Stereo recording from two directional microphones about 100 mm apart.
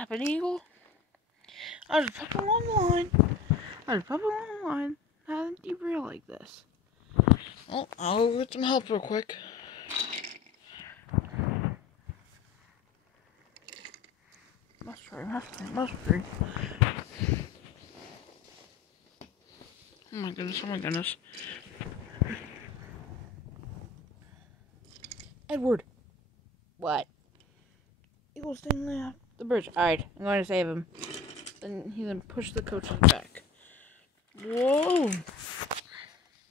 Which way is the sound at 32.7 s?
5° left (ahead or behind).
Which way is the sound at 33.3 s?
20° left (ahead or behind).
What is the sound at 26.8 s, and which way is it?
Speech, 5° right (ahead or behind).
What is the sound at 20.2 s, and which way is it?
Speech, 40° left (ahead or behind).